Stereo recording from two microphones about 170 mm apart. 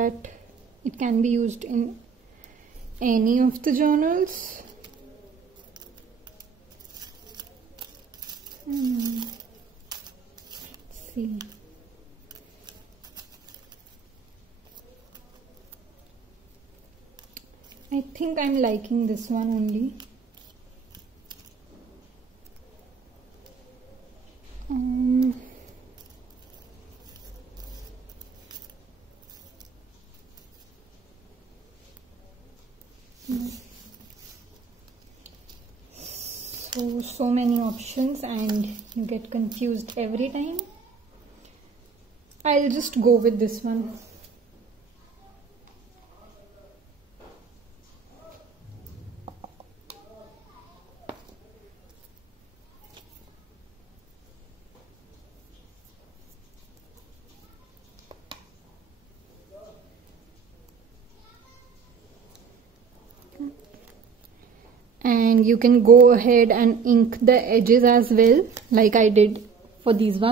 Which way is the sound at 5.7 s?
25° right (ahead or behind).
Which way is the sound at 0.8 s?
45° right (ahead or behind).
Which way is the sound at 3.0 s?
55° right (ahead or behind).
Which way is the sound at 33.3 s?
20° right (ahead or behind).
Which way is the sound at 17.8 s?
50° right (ahead or behind).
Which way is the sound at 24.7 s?
45° right (ahead or behind).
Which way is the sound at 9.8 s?
25° right (ahead or behind).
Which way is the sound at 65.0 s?
55° right (ahead or behind).